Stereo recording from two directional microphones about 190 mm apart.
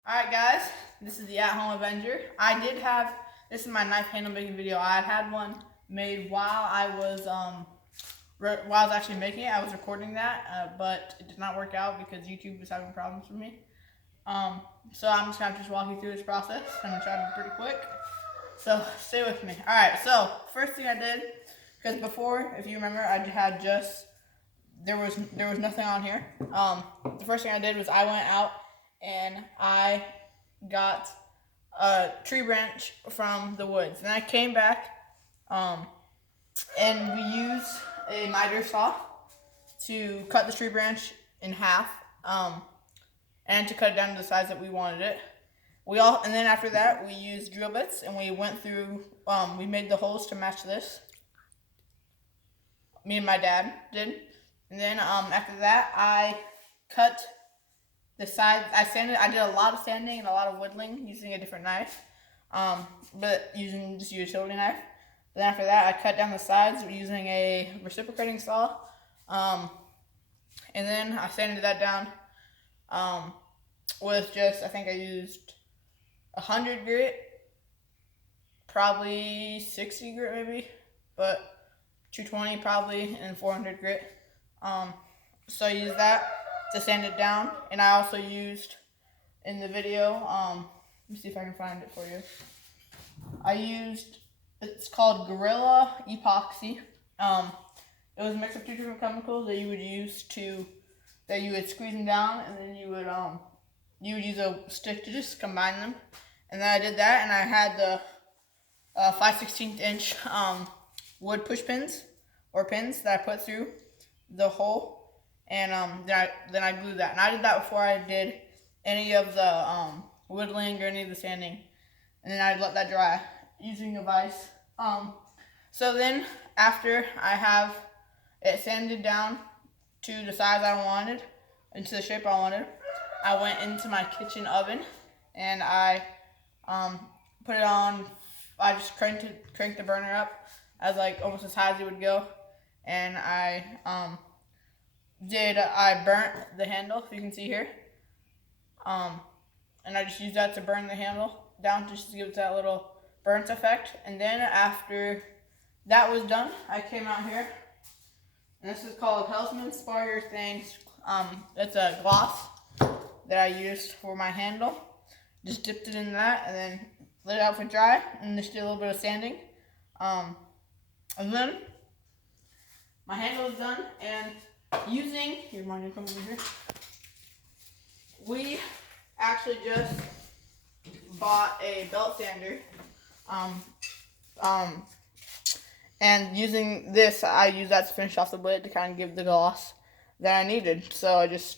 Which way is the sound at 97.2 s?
10° left (ahead or behind).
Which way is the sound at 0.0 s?
5° left (ahead or behind).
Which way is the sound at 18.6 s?
10° left (ahead or behind).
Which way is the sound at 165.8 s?
5° left (ahead or behind).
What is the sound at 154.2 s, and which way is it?
A woman's voice, 10° left (ahead or behind).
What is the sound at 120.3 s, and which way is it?
Speech, 5° left (ahead or behind).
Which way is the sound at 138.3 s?
10° left (ahead or behind).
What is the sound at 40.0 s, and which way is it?
A woman's voice, 15° left (ahead or behind).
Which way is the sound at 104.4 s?
Centre (ahead or behind).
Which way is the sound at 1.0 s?
5° left (ahead or behind).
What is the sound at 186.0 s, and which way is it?
A man's voice, 20° left (ahead or behind).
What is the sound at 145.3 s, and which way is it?
Speech, 5° left (ahead or behind).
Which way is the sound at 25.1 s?
25° left (ahead or behind).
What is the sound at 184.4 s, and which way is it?
A man's voice, 15° left (ahead or behind).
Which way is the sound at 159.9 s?
Centre (ahead or behind).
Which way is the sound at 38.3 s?
15° left (ahead or behind).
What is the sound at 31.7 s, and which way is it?
A woman's voice, 10° left (ahead or behind).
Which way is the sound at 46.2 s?
5° left (ahead or behind).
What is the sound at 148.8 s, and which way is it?
A woman's voice, 5° left (ahead or behind).